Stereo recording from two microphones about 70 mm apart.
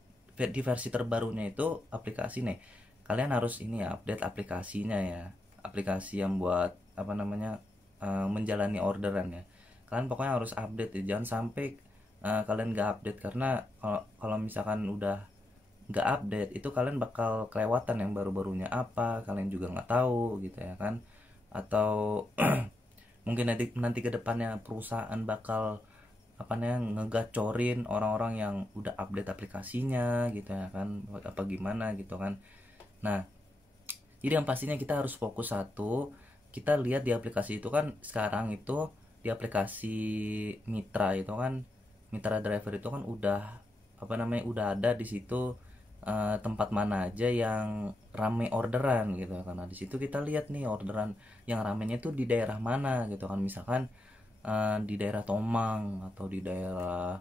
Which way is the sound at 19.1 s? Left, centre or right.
Right.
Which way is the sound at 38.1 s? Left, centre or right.
Centre.